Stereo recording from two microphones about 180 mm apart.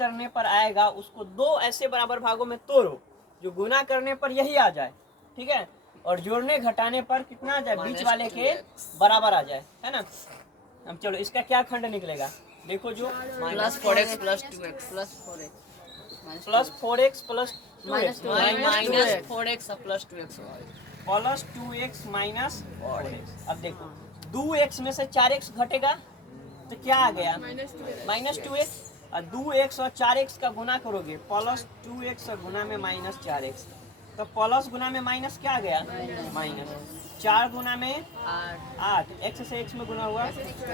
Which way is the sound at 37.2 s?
20° left (ahead or behind).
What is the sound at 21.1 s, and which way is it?
Speech, 20° left (ahead or behind).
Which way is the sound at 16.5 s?
25° left (ahead or behind).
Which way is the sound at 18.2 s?
35° left (ahead or behind).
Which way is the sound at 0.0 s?
20° left (ahead or behind).